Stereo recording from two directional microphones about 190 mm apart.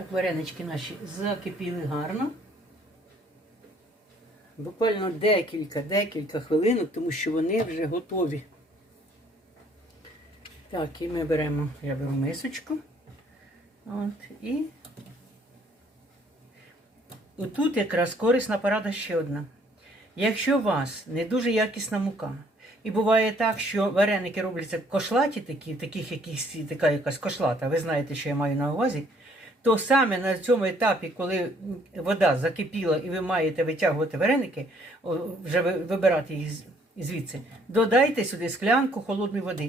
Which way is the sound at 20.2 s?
5° right (ahead or behind).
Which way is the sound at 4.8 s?
25° left (ahead or behind).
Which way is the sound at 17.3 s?
5° right (ahead or behind).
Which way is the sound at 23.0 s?
5° right (ahead or behind).